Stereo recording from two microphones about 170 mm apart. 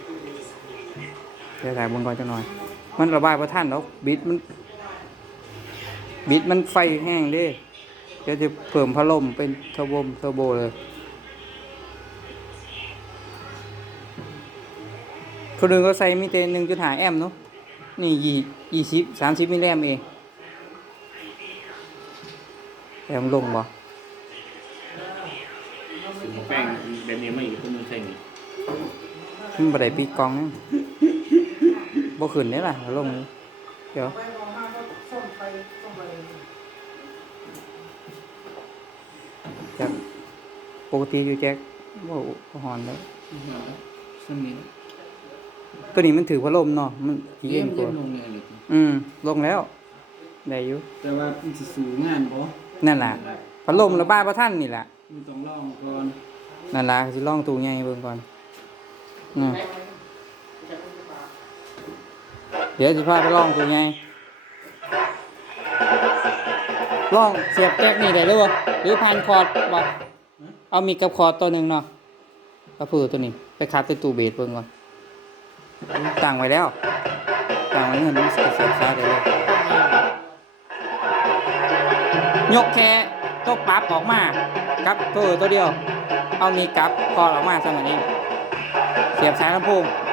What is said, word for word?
เดี๋ยวถ่ายบนก่อนจะหน่อยมันระบายพระท่านแล้วบิดมันบิดมันไฟแห้งดิเดี๋ยวจะเพิ่มพัดลมเป็นเทอร์โบเทอร์โบเลยคนอื่นก็ใส่มีเตนหนึ่งจุดห้าแอมป์เนาะนี่ยี่ยี่สิบสามสิบมิลลิแอมป์เองแอมลงบ่แป้งแบบนี้ไม่อยู่คนนึงใช่ไหมมันบ่ได้ปีกองนะบ่ขึ้นนี่ล่ะลงเดี๋ยวจากปกติอยู่แจ็คบ่ฮอนแล้วซึ่งนี้ตัวนี้มันถือพัดลมเนาะมันขี้เย็นกว่าอืมลงแล้วได้อยู่แต่ว่ามันสิสูงงานบ่นั่นล่ะพัดลมระบายบ่ทันนี่ล่ะมันต้องลองก่อนนั่นล่ะสิลองตู้ใหญ่เบิ่งก่อนอือเดี๋ยวสิพาไปลองตู้ใหญ่ลองเสียบแก๊กนี่ได้หรือบ่หรือพันคอร์ดบ่เอามีกับคอร์ดตัวนึงเนาะก็คือตัวนี้ไปคัดในตู้เบสเบิ่งก่อนตั้งไว้แล้วตั้งไว้เงินมันเสียบซะได้เลยยกแค่ตัวปั๊บออกมากับตัวตัวเดียวเอามีกับคอร์ดออกมาซะมันเองเสียบสายลำโพง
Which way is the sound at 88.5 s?
45° left (ahead or behind).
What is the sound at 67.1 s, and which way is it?
Speech, 15° left (ahead or behind).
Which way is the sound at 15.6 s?
15° left (ahead or behind).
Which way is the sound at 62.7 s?
25° left (ahead or behind).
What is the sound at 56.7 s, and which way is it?
A man's voice, 20° left (ahead or behind).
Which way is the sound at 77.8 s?
20° left (ahead or behind).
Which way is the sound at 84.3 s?
45° left (ahead or behind).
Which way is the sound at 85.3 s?
20° left (ahead or behind).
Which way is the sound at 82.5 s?
20° left (ahead or behind).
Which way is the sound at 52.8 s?
15° left (ahead or behind).